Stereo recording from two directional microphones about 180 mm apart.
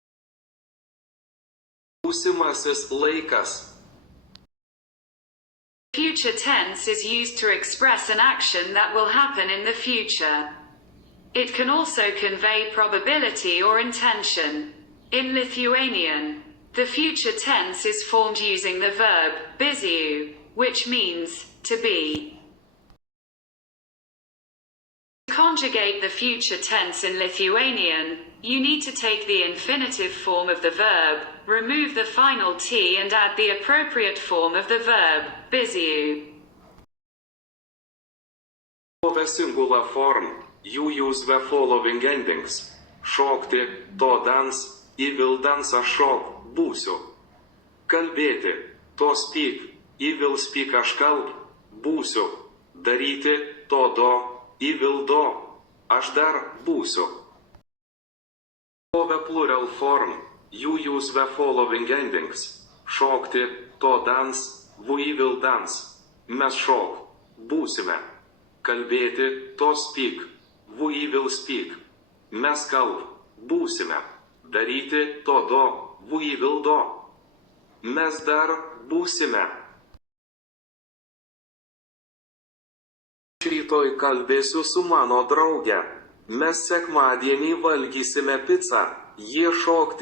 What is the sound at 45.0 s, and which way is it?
A man's voice, 40° left (ahead or behind).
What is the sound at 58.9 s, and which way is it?
A man's voice, 35° left (ahead or behind).